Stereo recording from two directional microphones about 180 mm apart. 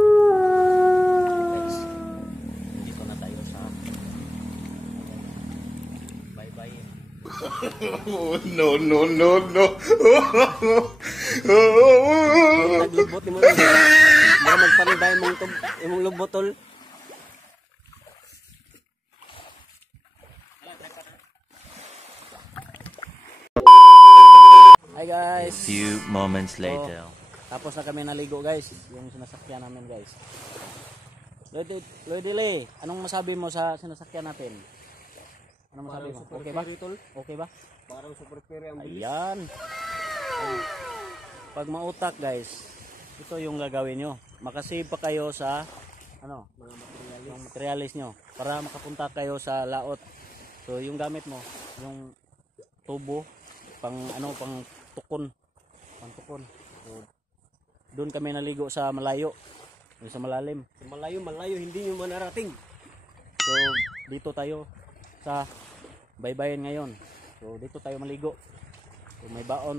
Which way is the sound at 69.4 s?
15° right (ahead or behind).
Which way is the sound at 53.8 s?
10° right (ahead or behind).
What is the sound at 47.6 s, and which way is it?
Speech, 10° right (ahead or behind).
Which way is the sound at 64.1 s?
15° right (ahead or behind).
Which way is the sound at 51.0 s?
Centre (ahead or behind).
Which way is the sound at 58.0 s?
15° right (ahead or behind).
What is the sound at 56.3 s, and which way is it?
Speech, centre (ahead or behind).